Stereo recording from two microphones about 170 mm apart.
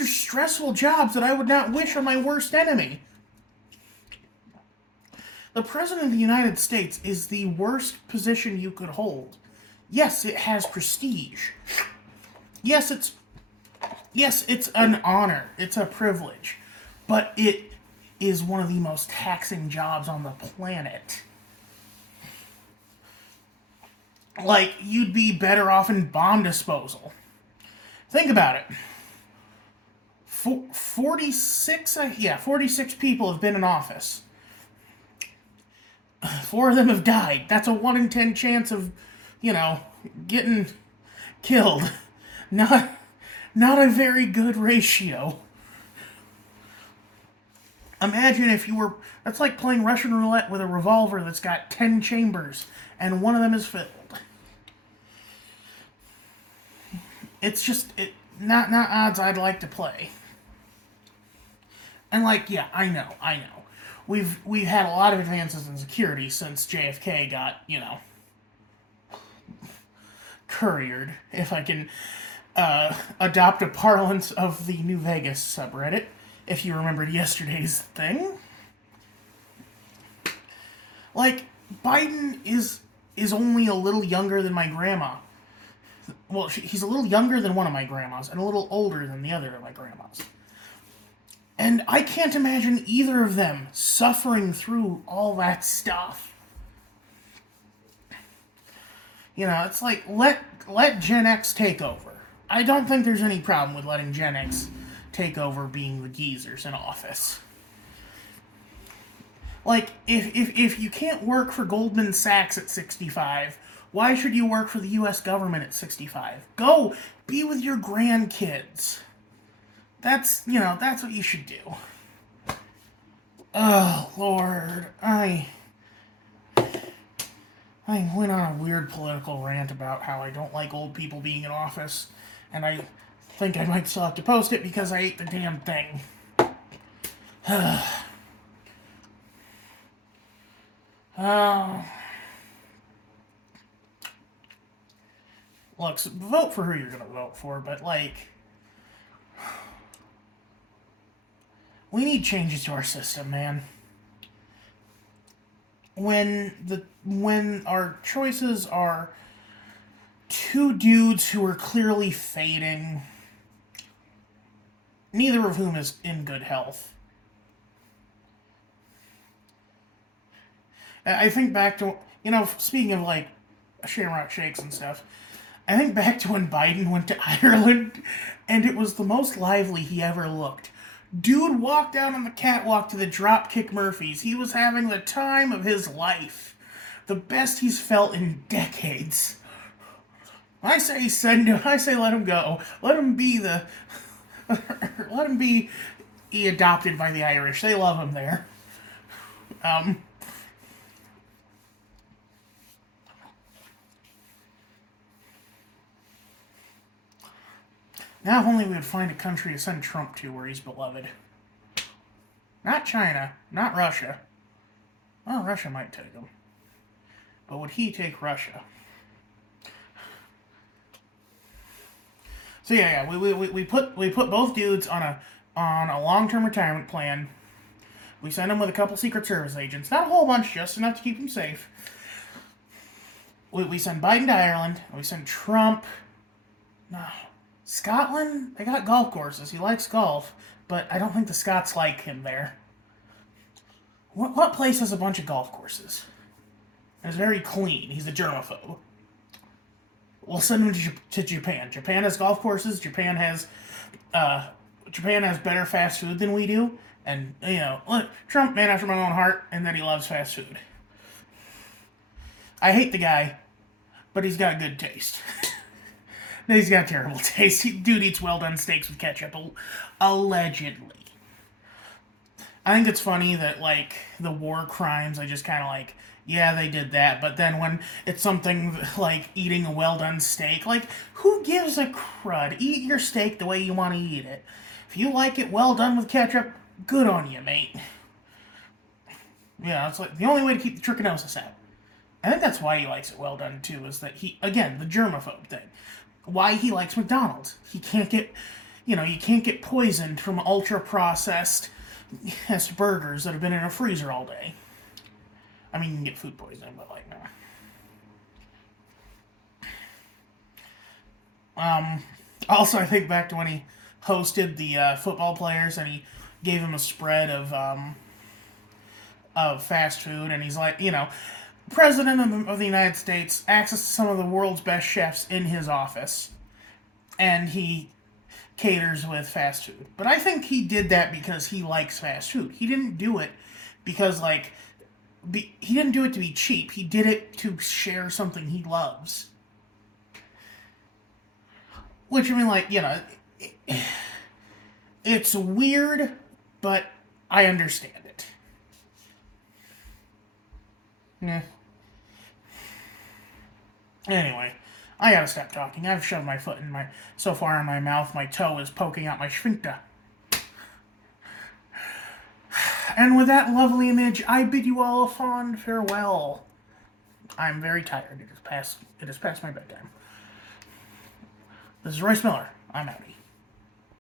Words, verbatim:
stressful jobs that I would not wish on my worst enemy. The President of the United States is the worst position you could hold. Yes, it has prestige. Yes, it's yes, it's an honor. It's a privilege. But it is one of the most taxing jobs on the planet. Like, you'd be better off in bomb disposal. Think about it. For, forty-six, yeah, forty-six people have been in office. Four of them have died. That's a one in ten chance of, you know, getting killed. Not, not a very good ratio. Imagine if you were... That's like playing Russian roulette with a revolver that's got ten chambers, and one of them is filled. It's just... It, not, not odds I'd like to play. And, like, yeah, I know, I know. We've, we've had a lot of advances in security since J F K got, you know... couriered, if I can uh, adopt a parlance of the New Vegas subreddit. If you remembered yesterday's thing. Like, Biden is is only a little younger than my grandma. Well, he's a little younger than one of my grandmas, and a little older than the other of my grandmas. And I can't imagine either of them suffering through all that stuff. You know, it's like, let, let Gen X take over. I don't think there's any problem with letting Gen X take over being the geezers in office. Like, if, if if you can't work for Goldman Sachs at sixty-five, why should you work for the U S government at sixty-five? Go be with your grandkids. That's, you know, that's what you should do. Oh, Lord. I... I went on a weird political rant about how I don't like old people being in office, and I think I might still have to post it because I ate the damn thing. uh, look, vote for who you're going to vote for, but, like, we need changes to our system, man. When the when our choices are two dudes who are clearly fading, neither of whom is in good health. I think back to, you know, speaking of, like, Shamrock Shakes and stuff, I think back to when Biden went to Ireland, and it was the most lively he ever looked. Dude walked down on the catwalk to the Dropkick Murphys. He was having the time of his life. The best he's felt in decades. I say send him, I say let him go. Let him be the... let him be adopted by the Irish. They love him there. Um... Now if only we would find a country to send Trump to where he's beloved. Not China, not Russia. Well, Russia might take him. But would he take Russia? So yeah, yeah, we we we put we put both dudes on a on a long-term retirement plan. We send them with a couple Secret Service agents, not a whole bunch, just enough to keep them safe. We we send Biden to Ireland. We send Trump. No, Scotland. They got golf courses. He likes golf, but I don't think the Scots like him there. What what place has a bunch of golf courses? And it's very clean. He's a germaphobe. We'll send him to, to Japan. Japan has golf courses. Japan has, uh, Japan has better fast food than we do. And, you know, look, Trump, man after my own heart, and then he loves fast food. I hate the guy, but he's got good taste. He's got terrible taste. He, dude eats well-done steaks with ketchup, allegedly. I think it's funny that, like, the war crimes, I just kind of, like, yeah, they did that, but then when it's something like eating a well-done steak, like, who gives a crud? Eat your steak the way you want to eat it. If you like it well done with ketchup, good on you, mate. Yeah, it's like the only way to keep the trichinosis out. I think that's why he likes it well done, too, is that he, again, the germaphobe thing. Why he likes McDonald's. He can't get, you know, you can't get poisoned from ultra-processed yes, burgers that have been in a freezer all day. I mean, you can get food poisoning, but, like, nah. Um, also, I think back to when he hosted the uh, football players, and he gave them a spread of, um, of fast food, and he's like, you know, President of the, of the United States, access to some of the world's best chefs in his office, and he caters with fast food. But I think he did that because he likes fast food. He didn't do it because, like, Be, he didn't do it to be cheap. He did it to share something he loves. Which, I mean, like, you know, it, it's weird, but I understand it. Yeah. Anyway, I gotta stop talking. I've shoved my foot in my, so far in my mouth, my toe is poking out my sphincter. And with that lovely image, I bid you all a fond farewell. I'm very tired. It is past, it is past my bedtime. This is Royce Miller. I'm outie.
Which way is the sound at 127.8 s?
25° left (ahead or behind).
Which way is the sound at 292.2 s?
20° left (ahead or behind).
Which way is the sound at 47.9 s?
15° left (ahead or behind).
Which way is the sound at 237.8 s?
20° left (ahead or behind).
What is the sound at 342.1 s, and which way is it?
Speech, 20° left (ahead or behind).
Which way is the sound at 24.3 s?
15° left (ahead or behind).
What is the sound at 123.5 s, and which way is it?
Speech, 25° left (ahead or behind).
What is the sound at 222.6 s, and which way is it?
Speech, 25° left (ahead or behind).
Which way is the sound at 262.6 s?
20° left (ahead or behind).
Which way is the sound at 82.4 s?
20° left (ahead or behind).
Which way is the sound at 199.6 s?
15° left (ahead or behind).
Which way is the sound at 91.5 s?
25° left (ahead or behind).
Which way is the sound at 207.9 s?
20° left (ahead or behind).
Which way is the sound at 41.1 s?
20° left (ahead or behind).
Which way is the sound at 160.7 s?
20° left (ahead or behind).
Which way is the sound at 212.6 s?
20° left (ahead or behind).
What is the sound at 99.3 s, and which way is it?
Speech, 15° left (ahead or behind).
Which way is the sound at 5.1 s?
20° left (ahead or behind).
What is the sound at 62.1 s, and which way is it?
Speech, 20° left (ahead or behind).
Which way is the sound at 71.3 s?
20° left (ahead or behind).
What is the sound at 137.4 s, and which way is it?
Speech, 20° left (ahead or behind).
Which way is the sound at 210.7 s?
15° left (ahead or behind).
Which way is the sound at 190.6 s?
20° left (ahead or behind).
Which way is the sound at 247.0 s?
20° left (ahead or behind).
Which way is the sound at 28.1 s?
20° left (ahead or behind).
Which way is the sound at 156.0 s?
20° left (ahead or behind).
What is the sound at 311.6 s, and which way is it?
Speech, 20° left (ahead or behind).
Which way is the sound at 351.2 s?
25° left (ahead or behind).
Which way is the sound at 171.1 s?
20° left (ahead or behind).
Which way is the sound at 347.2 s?
20° left (ahead or behind).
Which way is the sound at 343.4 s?
15° left (ahead or behind).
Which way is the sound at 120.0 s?
15° left (ahead or behind).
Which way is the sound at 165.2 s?
20° left (ahead or behind).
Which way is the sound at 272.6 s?
20° left (ahead or behind).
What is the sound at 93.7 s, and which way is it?
Speech, 30° left (ahead or behind).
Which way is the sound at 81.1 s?
20° left (ahead or behind).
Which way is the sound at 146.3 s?
20° left (ahead or behind).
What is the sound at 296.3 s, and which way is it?
Speech, 20° left (ahead or behind).